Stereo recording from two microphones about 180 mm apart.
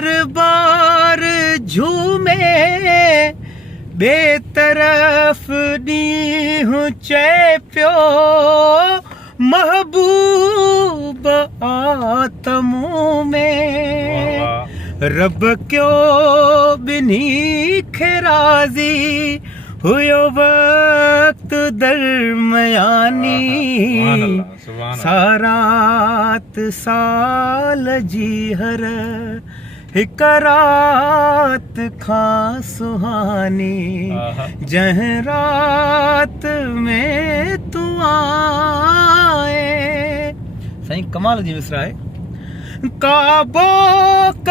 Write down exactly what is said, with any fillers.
बार झूमे बेतरफ ॾींहुं चए पियो महबूब आतमूं में रब क्यों बिन्ही खे राज़ी हुयो वक्त दरमयानी सारात साल जी हर हिक रात खां सुहानी जंहिं रात में तू आए। साईं कमाल जी मिसरा आहे। काबो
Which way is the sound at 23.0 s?
10° left (ahead or behind).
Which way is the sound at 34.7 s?
5° left (ahead or behind).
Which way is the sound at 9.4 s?
5° right (ahead or behind).